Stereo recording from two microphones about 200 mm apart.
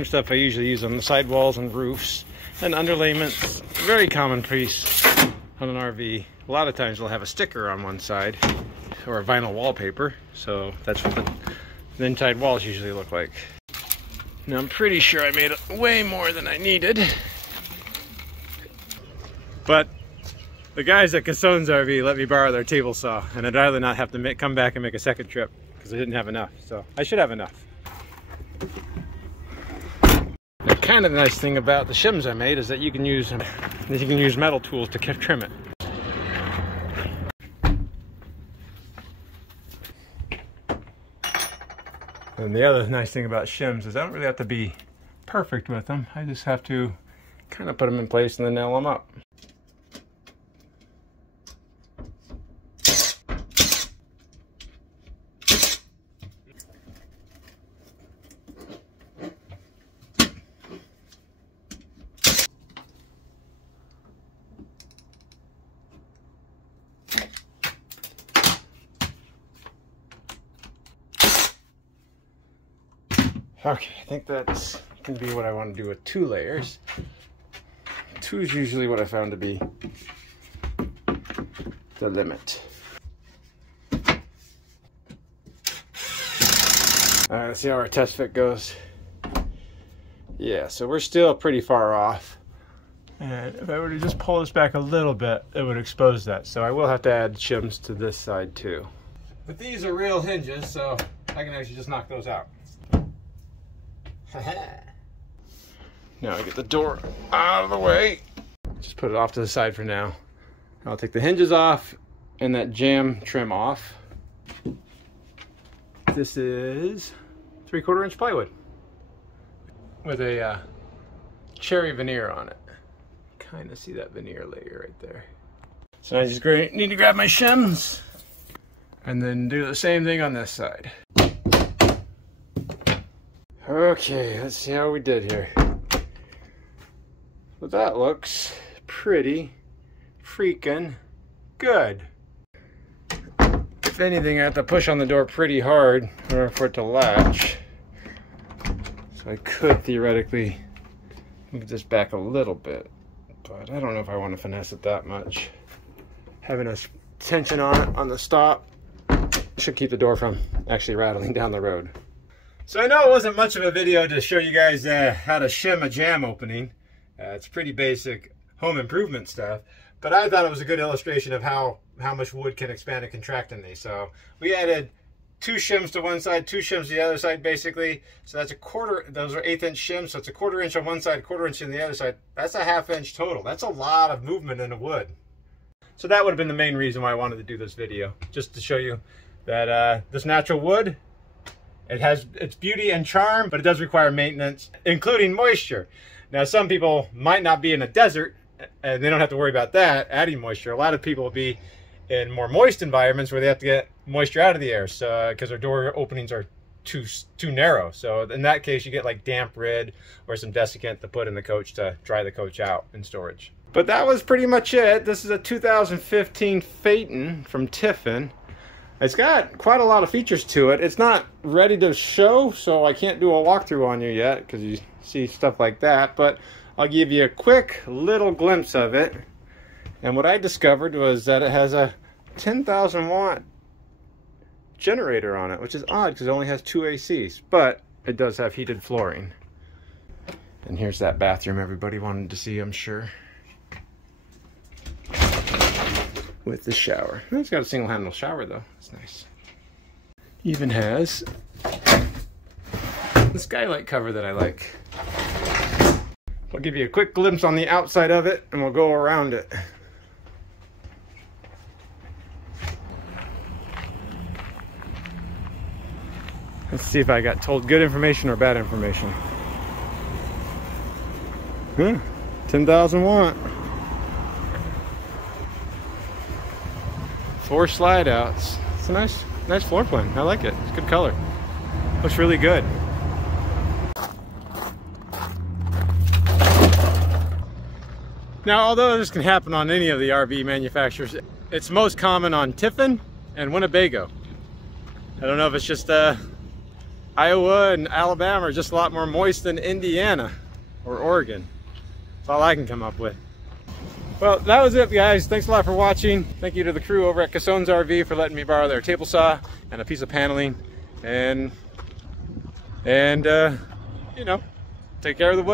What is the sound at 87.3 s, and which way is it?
Speech, 10° left (ahead or behind).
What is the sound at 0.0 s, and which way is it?
Speech, 15° right (ahead or behind).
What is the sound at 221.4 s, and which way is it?
Speech, 30° right (ahead or behind).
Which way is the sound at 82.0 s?
15° right (ahead or behind).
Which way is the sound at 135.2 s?
15° right (ahead or behind).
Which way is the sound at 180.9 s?
10° left (ahead or behind).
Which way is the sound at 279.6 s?
5° right (ahead or behind).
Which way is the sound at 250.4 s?
5° left (ahead or behind).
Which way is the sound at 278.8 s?
15° right (ahead or behind).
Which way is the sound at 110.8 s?
15° right (ahead or behind).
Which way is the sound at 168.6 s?
10° left (ahead or behind).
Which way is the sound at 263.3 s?
50° left (ahead or behind).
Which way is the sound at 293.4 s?
Centre (ahead or behind).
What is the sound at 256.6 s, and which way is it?
Speech, 5° right (ahead or behind).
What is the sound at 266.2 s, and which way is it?
Speech, 10° right (ahead or behind).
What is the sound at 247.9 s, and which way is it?
Speech, 5° right (ahead or behind).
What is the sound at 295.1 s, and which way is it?
Speech, centre (ahead or behind).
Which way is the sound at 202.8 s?
Centre (ahead or behind).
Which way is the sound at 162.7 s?
5° left (ahead or behind).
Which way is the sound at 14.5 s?
10° right (ahead or behind).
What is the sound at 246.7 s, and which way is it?
Speech, 20° right (ahead or behind).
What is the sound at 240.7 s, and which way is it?
Speech, 10° right (ahead or behind).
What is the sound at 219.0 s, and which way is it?
Speech, 20° right (ahead or behind).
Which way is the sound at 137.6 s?
5° right (ahead or behind).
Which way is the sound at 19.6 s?
Centre (ahead or behind).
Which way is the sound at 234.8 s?
10° right (ahead or behind).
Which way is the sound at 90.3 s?
Centre (ahead or behind).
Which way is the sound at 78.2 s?
20° right (ahead or behind).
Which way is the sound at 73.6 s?
5° right (ahead or behind).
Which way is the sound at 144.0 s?
15° right (ahead or behind).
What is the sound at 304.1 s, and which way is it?
Speech, 10° right (ahead or behind).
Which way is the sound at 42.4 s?
20° right (ahead or behind).